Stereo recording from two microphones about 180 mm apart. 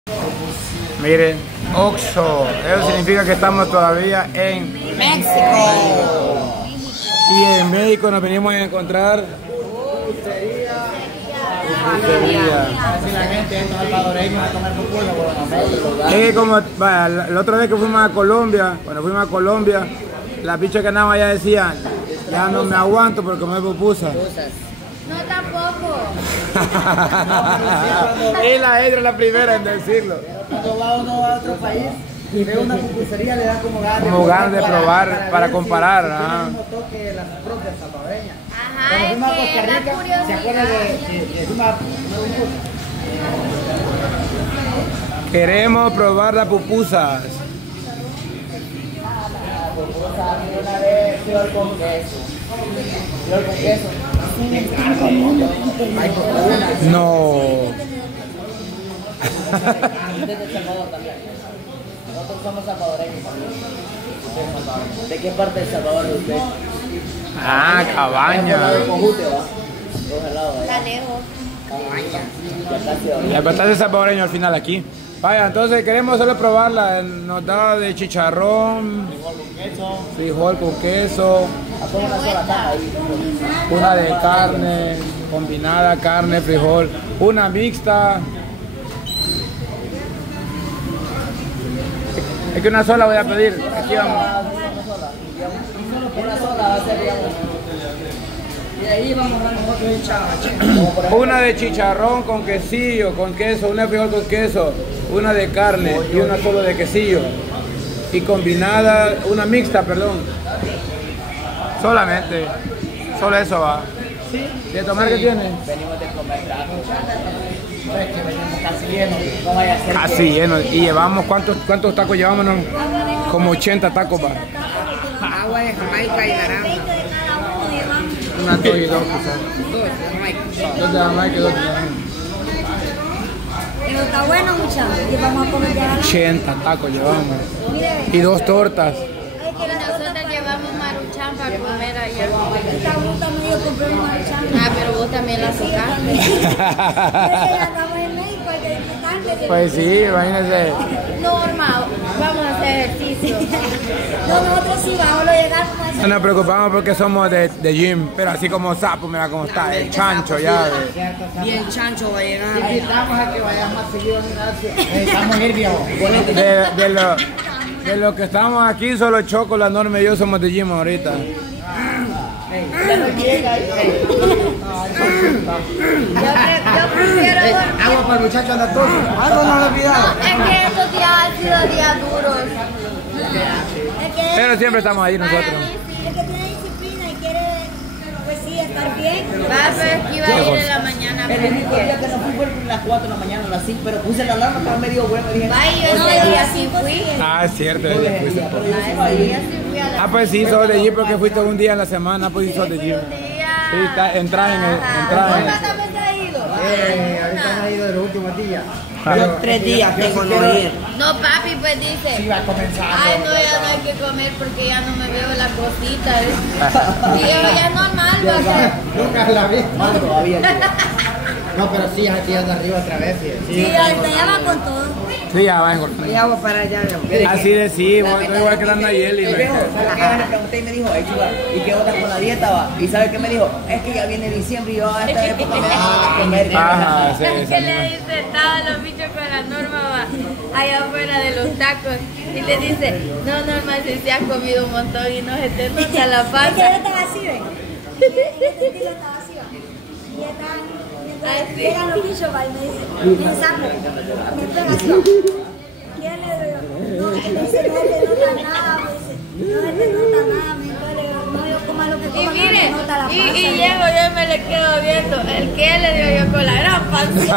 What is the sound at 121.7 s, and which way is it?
Speech, 65° right (ahead or behind).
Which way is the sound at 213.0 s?
25° right (ahead or behind).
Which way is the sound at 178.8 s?
25° left (ahead or behind).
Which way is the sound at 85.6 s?
40° right (ahead or behind).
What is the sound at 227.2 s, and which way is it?
A man's voice, 40° left (ahead or behind).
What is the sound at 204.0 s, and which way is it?
Speech, 30° right (ahead or behind).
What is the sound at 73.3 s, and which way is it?
A man's voice, 35° right (ahead or behind).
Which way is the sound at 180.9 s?
15° right (ahead or behind).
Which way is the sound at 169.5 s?
35° right (ahead or behind).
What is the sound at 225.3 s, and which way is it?
Speech, 25° left (ahead or behind).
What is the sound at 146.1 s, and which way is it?
Speech, 30° right (ahead or behind).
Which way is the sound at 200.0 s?
40° right (ahead or behind).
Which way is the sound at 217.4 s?
25° right (ahead or behind).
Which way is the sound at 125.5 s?
60° left (ahead or behind).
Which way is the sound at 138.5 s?
55° right (ahead or behind).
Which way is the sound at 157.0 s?
70° right (ahead or behind).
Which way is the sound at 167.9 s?
35° left (ahead or behind).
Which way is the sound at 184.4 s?
55° right (ahead or behind).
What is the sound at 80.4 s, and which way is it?
A man's voice, 30° right (ahead or behind).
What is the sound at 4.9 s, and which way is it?
Speech, 30° left (ahead or behind).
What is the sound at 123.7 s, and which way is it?
Speech, 55° right (ahead or behind).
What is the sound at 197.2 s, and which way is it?
Speech, 40° right (ahead or behind).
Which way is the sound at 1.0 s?
5° right (ahead or behind).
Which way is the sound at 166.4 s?
25° right (ahead or behind).